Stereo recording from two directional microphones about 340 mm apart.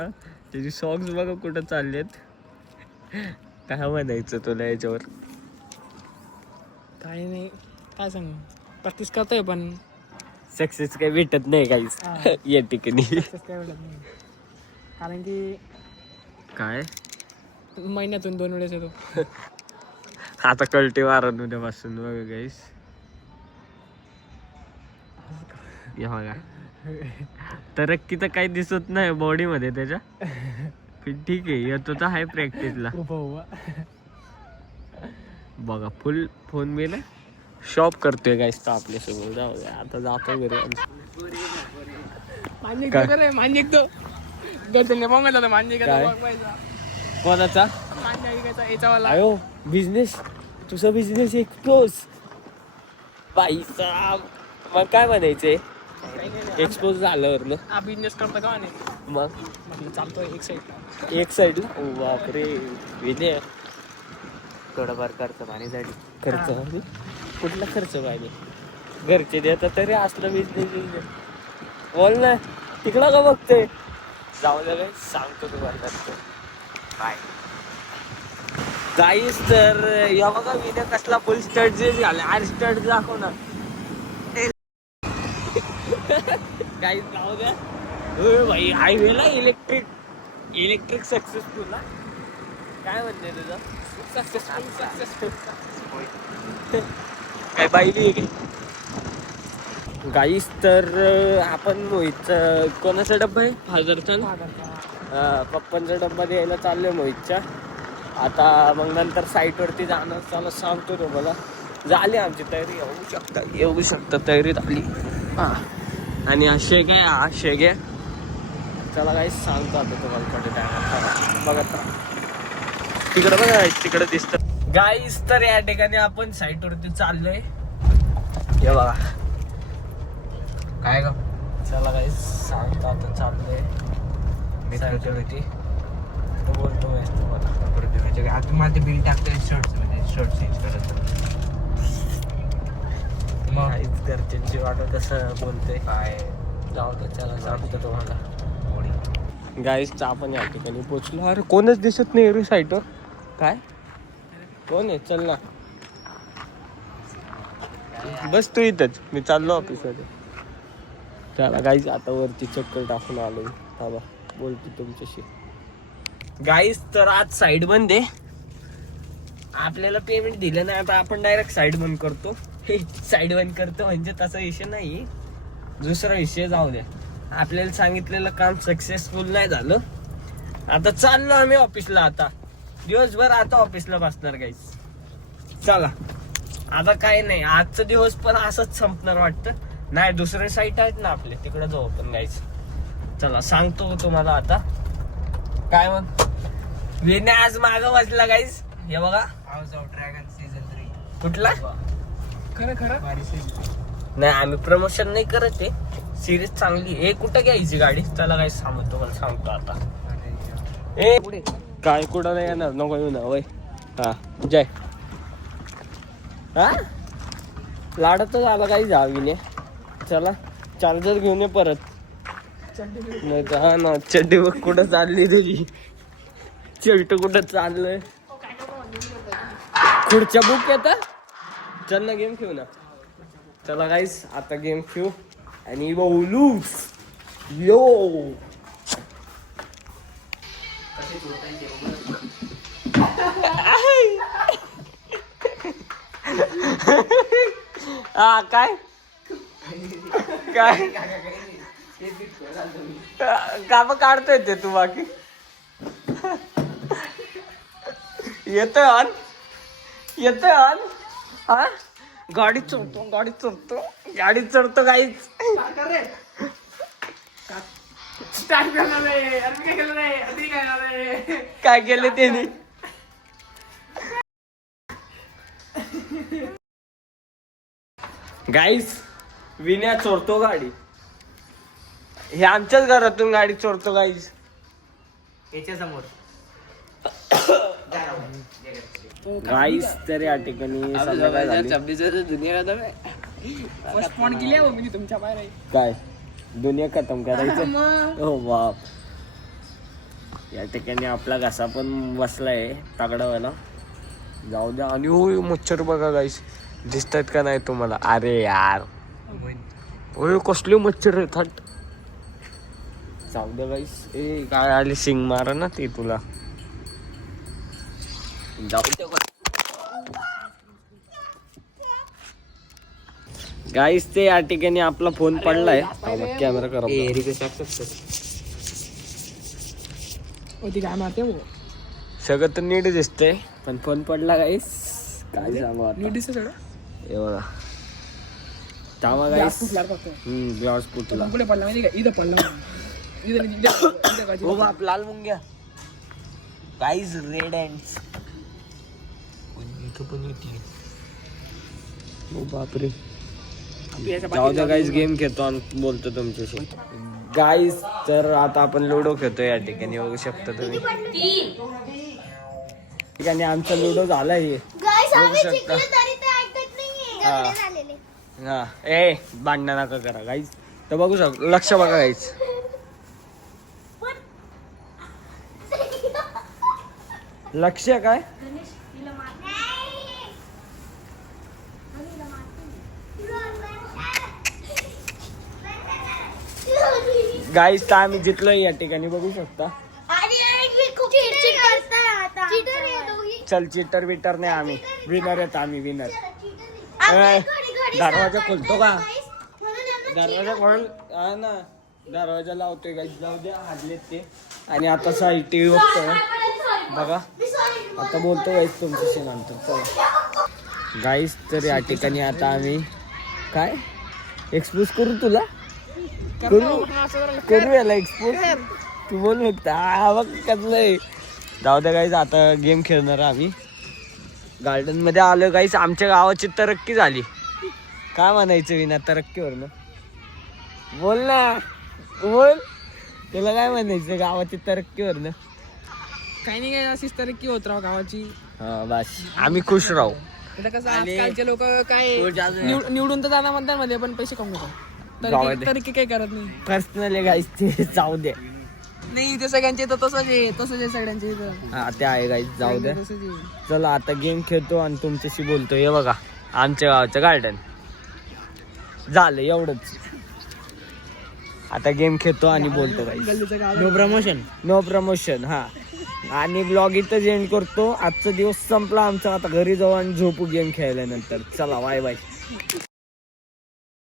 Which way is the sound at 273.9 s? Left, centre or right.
Centre.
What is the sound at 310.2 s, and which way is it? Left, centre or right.
Speech, centre.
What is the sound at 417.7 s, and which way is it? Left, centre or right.
Speech, centre.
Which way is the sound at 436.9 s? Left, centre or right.
Left.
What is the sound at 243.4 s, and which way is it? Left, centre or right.
Laughter, centre.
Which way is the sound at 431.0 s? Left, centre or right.
Centre.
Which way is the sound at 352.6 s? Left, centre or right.
Centre.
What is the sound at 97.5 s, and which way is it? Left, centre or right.
Speech, centre.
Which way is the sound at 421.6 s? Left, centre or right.
Centre.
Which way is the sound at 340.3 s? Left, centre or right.
Centre.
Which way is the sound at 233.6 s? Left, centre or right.
Centre.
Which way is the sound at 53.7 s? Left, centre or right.
Left.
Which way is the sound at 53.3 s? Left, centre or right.
Centre.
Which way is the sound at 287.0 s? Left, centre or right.
Left.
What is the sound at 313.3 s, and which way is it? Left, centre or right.
Speech, centre.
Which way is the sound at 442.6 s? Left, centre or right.
Centre.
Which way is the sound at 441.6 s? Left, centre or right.
Right.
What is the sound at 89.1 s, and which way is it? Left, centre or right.
Speech, centre.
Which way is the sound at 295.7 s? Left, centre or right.
Centre.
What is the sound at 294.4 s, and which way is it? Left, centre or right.
A man's voice, right.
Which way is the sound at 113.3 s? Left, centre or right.
Centre.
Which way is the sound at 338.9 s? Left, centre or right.
Left.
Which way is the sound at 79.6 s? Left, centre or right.
Left.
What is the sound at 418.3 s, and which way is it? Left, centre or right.
Speech, left.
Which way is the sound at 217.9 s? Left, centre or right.
Centre.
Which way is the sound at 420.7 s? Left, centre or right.
Left.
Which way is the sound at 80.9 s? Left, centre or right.
Centre.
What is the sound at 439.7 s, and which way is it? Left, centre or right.
Speech, centre.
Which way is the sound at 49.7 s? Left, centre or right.
Centre.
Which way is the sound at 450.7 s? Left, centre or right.
Centre.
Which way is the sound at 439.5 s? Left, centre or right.
Centre.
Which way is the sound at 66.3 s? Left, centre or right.
Left.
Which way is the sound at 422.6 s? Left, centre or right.
Left.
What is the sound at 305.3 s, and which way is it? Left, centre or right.
Speech, centre.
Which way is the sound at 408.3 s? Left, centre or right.
Centre.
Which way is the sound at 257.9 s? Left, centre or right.
Centre.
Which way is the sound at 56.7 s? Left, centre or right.
Left.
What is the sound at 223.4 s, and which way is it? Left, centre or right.
Speech, centre.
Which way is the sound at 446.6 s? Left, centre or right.
Centre.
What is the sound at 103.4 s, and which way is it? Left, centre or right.
Speech, centre.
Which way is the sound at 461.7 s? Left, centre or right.
Centre.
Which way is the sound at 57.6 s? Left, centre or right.
Left.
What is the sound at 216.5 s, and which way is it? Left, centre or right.
Speech, centre.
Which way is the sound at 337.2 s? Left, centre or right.
Centre.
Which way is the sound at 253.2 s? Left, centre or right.
Centre.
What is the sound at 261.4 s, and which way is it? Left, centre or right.
A child's voice, centre.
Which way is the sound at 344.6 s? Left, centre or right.
Centre.